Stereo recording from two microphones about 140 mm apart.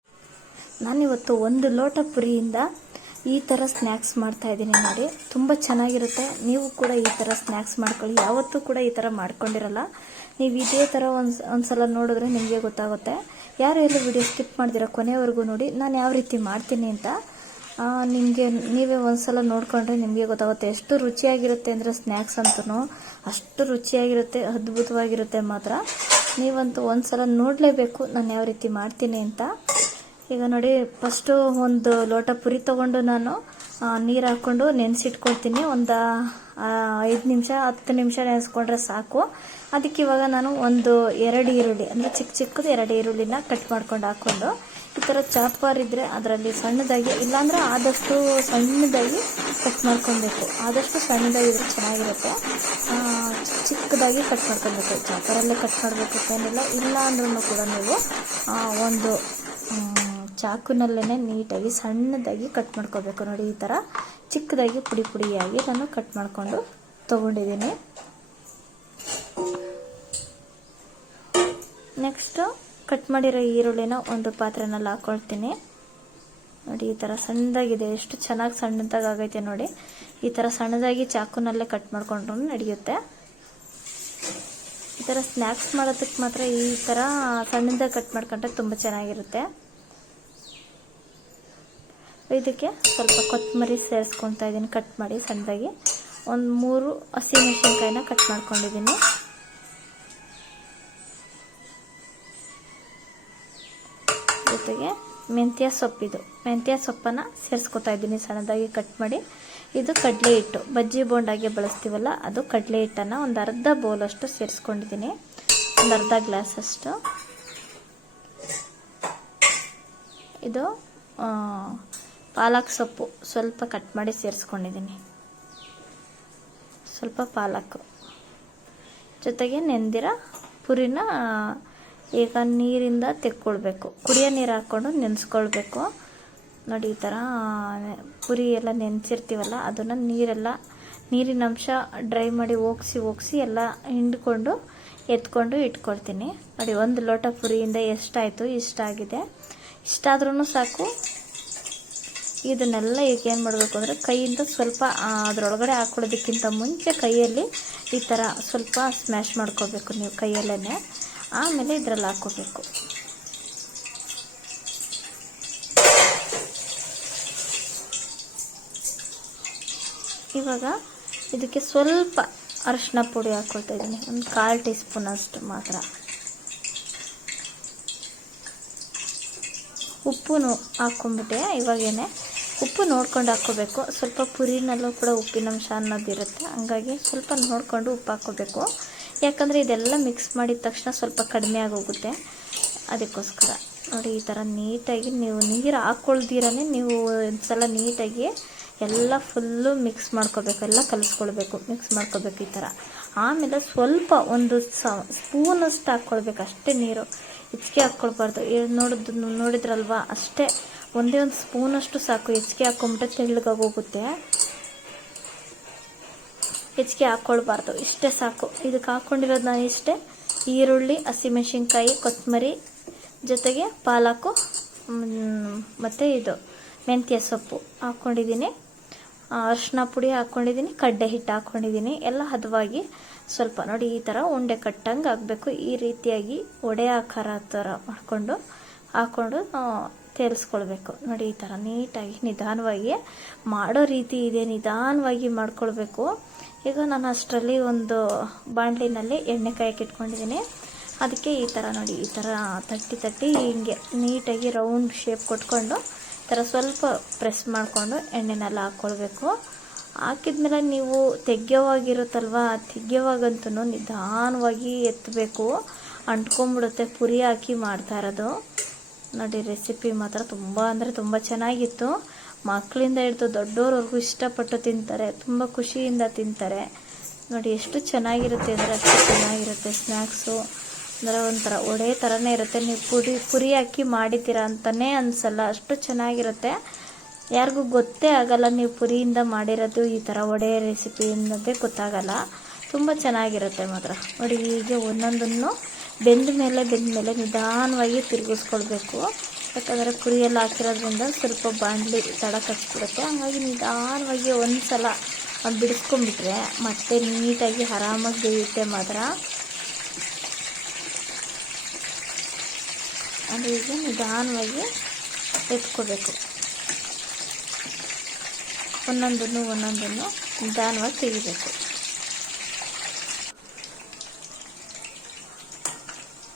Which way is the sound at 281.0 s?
Centre (ahead or behind).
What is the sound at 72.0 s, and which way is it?
Speech, 15° right (ahead or behind).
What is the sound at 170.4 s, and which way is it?
Speech, 10° right (ahead or behind).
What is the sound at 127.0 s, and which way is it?
Speech, 5° right (ahead or behind).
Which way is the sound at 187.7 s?
Centre (ahead or behind).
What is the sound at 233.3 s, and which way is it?
A woman's voice, 5° right (ahead or behind).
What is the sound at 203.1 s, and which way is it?
A woman's voice, 10° right (ahead or behind).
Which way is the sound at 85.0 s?
15° right (ahead or behind).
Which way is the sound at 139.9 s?
10° right (ahead or behind).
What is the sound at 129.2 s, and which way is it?
A woman's voice, 5° right (ahead or behind).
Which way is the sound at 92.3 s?
10° right (ahead or behind).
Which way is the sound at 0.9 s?
20° right (ahead or behind).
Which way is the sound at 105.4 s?
10° right (ahead or behind).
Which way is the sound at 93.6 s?
10° right (ahead or behind).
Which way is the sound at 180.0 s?
Centre (ahead or behind).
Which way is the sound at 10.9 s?
20° right (ahead or behind).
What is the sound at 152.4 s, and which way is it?
Speech, 5° right (ahead or behind).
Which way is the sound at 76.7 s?
10° right (ahead or behind).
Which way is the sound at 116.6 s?
5° right (ahead or behind).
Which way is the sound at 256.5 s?
5° right (ahead or behind).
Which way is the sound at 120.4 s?
Centre (ahead or behind).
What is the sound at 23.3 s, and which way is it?
A woman's voice, 20° right (ahead or behind).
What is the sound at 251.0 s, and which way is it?
A woman's voice, 10° right (ahead or behind).